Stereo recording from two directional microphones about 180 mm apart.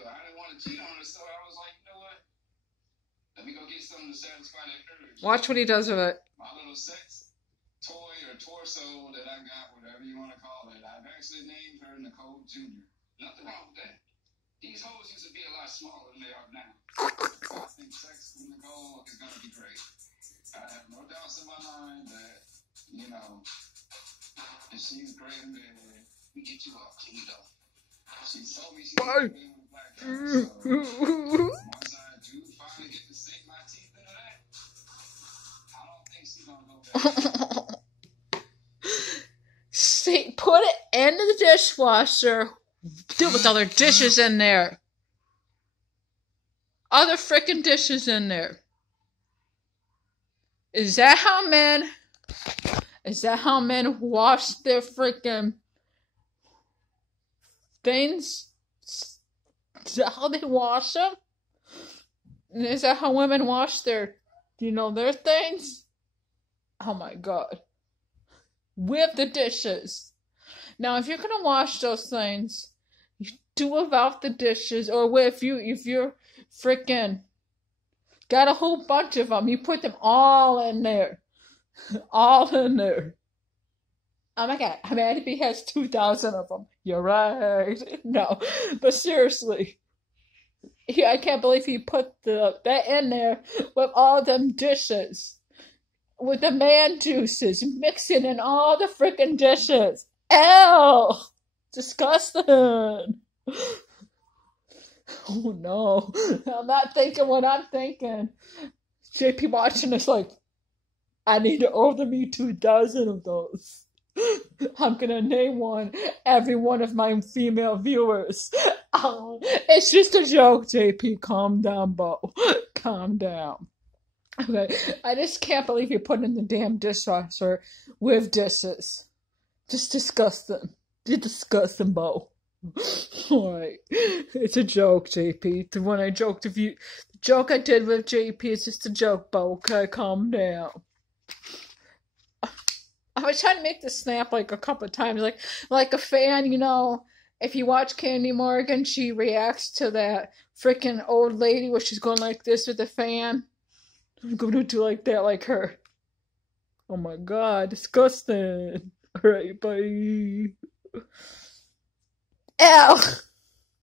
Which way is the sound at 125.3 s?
5° right (ahead or behind).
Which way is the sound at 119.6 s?
20° right (ahead or behind).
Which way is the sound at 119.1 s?
Centre (ahead or behind).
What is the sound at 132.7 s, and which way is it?
Speech, 25° right (ahead or behind).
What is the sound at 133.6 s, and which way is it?
A woman's voice, 10° right (ahead or behind).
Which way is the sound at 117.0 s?
15° right (ahead or behind).